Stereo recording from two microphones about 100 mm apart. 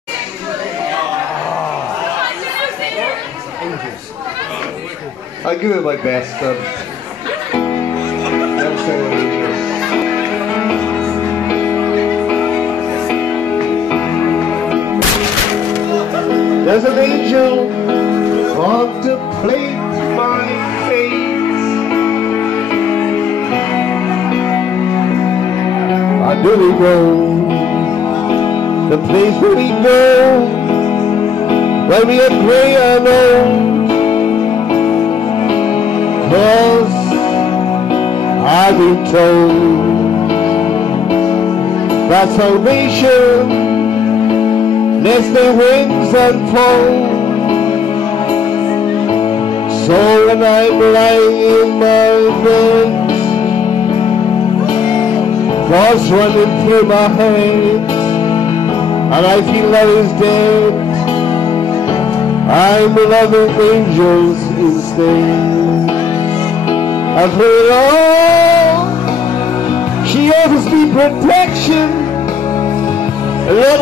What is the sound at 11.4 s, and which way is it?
Music, 20° left (ahead or behind).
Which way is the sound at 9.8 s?
5° left (ahead or behind).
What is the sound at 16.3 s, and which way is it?
Music, 35° right (ahead or behind).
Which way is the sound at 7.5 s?
45° left (ahead or behind).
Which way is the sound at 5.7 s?
25° left (ahead or behind).